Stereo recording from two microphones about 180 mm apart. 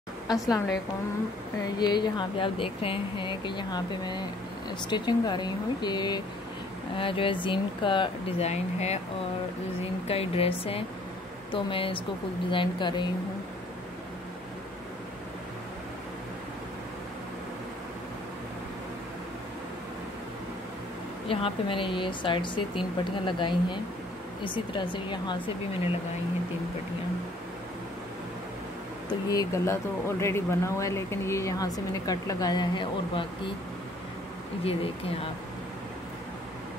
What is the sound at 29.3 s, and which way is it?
Speech, 20° left (ahead or behind).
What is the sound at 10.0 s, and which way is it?
Speech, 35° left (ahead or behind).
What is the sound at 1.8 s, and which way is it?
Speech, 25° left (ahead or behind).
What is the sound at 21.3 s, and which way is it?
Speech, 30° left (ahead or behind).